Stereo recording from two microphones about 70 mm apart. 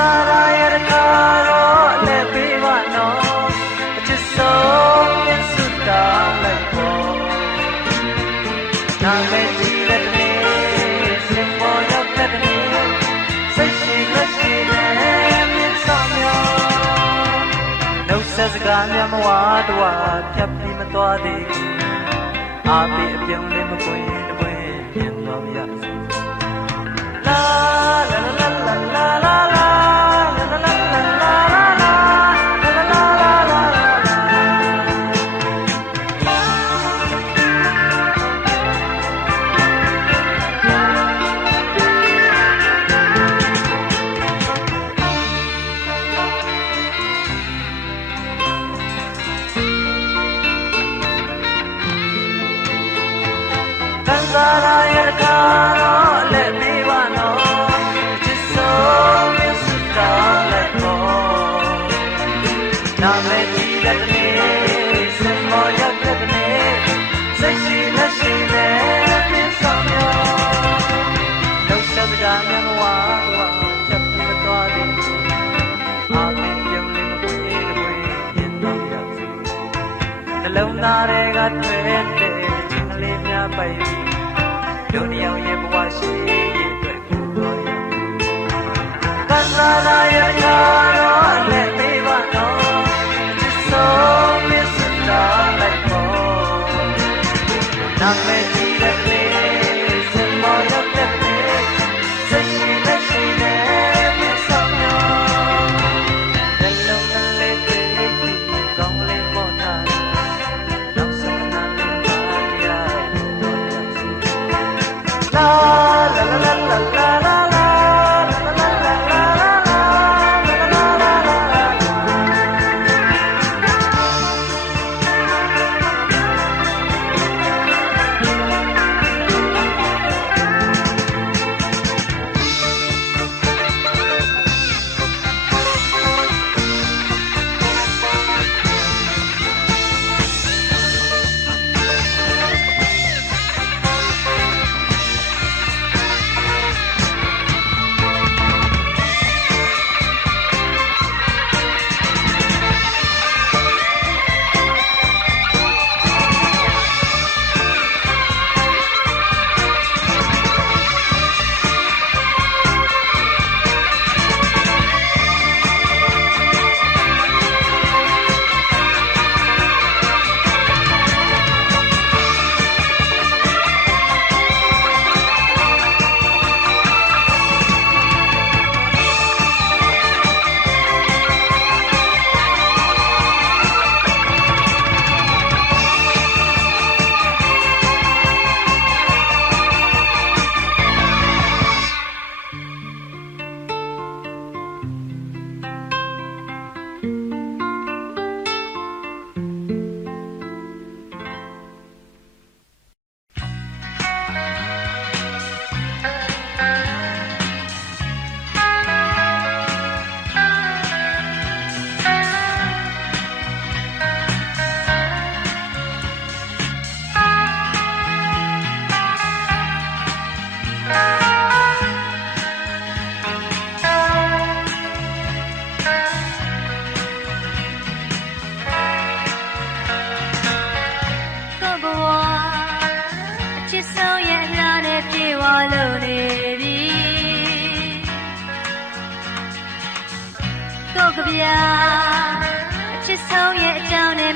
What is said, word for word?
စကားများမဝါတဝါဖြတ်ပြီးမသွားသေးဘူးအာပေအပြောင်းလဲမပွင့်တပွင့်ပြန်သွားရစေလာလာလာလာလာလာလာလာလာလာလုံးသားတွေကတွေ့တဲ့ချင်းကလေးများပိုက်ပြီးလူတစ်ယောက်ရဲ့ဘဝရှိရဲ့အတွက်ကိုတော်ရကန္နာနာရဲ့ကာရောလက်ပေးပါတော့ချစ်ဆုံးမစ္စတာလိုက်ပေါ်နာမည်ကြီးတဲ့လေးစမောရတဲ့လေးစရှိလက်ရှိနဲ့မြတ်ဆောင်ရောလုံးလုံးလေးတွေ့ပြီးကောင်းလေးပေါ်တာLa la la la la la la la la la Go, go, yeah.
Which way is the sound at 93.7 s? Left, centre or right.
Right.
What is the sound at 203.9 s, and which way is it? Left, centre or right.
Music, right.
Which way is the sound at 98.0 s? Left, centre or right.
Right.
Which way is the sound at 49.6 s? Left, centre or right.
Right.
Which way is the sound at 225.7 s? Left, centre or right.
Right.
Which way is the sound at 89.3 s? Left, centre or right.
Right.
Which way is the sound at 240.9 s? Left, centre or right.
Right.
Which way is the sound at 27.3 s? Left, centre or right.
Right.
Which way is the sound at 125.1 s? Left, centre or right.
Right.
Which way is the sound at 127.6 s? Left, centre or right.
Right.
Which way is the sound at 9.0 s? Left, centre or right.
Right.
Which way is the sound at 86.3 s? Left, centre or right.
Right.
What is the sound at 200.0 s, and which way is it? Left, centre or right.
Music, right.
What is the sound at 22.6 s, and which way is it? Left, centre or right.
Music, right.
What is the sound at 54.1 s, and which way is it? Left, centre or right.
Music, right.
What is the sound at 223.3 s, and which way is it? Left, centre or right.
Music, right.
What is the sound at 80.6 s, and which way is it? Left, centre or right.
Music, right.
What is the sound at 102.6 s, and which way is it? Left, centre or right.
Music, right.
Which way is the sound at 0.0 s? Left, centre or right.
Right.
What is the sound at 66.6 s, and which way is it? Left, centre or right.
Music, right.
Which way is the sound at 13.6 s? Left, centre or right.
Right.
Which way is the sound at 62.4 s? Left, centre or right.
Right.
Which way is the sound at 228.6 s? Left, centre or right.
Right.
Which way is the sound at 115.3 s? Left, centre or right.
Right.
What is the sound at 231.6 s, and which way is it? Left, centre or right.
Music, right.